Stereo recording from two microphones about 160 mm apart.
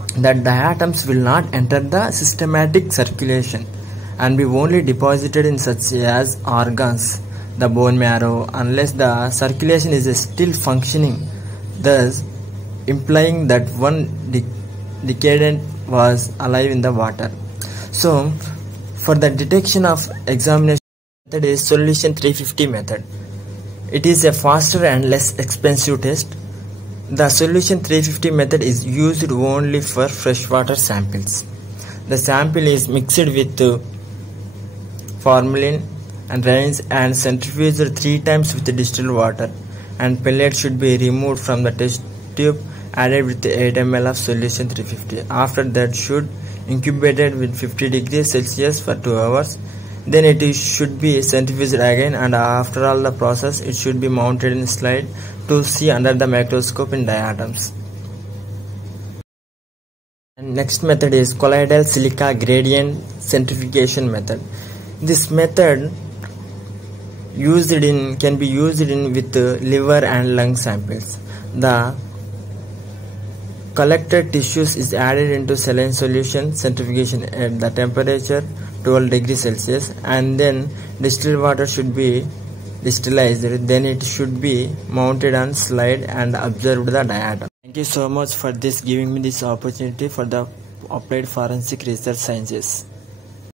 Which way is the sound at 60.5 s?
20° right (ahead or behind).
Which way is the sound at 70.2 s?
15° right (ahead or behind).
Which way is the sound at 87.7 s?
55° right (ahead or behind).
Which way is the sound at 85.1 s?
20° right (ahead or behind).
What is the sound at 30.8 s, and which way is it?
A woman's voice, 20° right (ahead or behind).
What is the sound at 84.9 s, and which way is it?
Speech, 5° right (ahead or behind).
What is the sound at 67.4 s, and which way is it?
Speech, 15° right (ahead or behind).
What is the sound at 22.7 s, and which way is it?
Speech, 15° right (ahead or behind).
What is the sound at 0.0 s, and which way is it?
Speech, 15° right (ahead or behind).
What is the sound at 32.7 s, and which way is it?
Speech, 40° right (ahead or behind).